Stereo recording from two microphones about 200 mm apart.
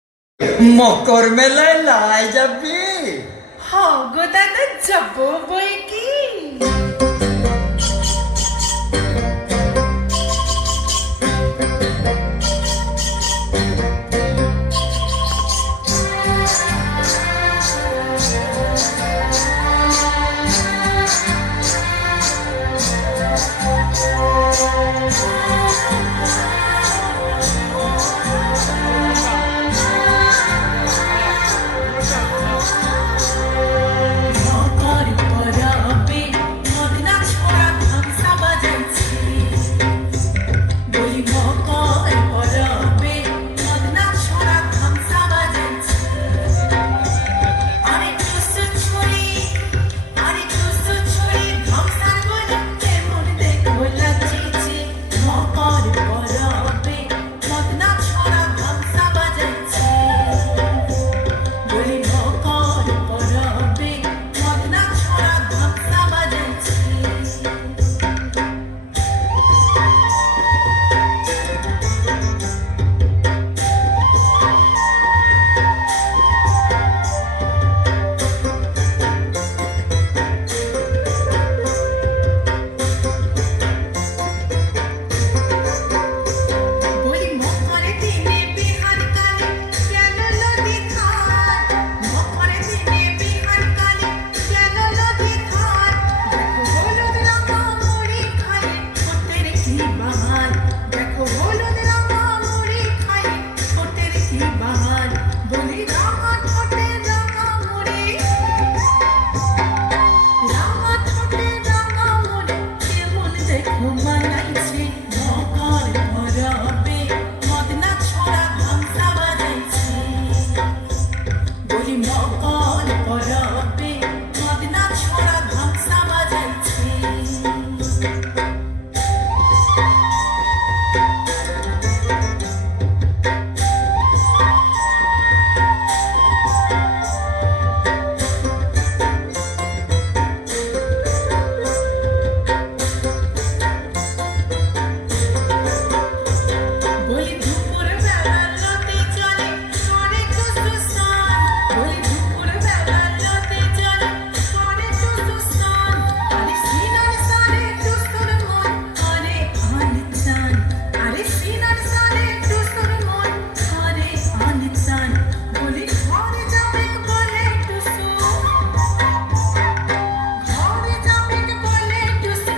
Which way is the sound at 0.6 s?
35° left (ahead or behind).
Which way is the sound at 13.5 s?
30° left (ahead or behind).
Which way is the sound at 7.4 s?
25° left (ahead or behind).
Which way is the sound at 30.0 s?
25° left (ahead or behind).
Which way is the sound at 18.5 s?
10° left (ahead or behind).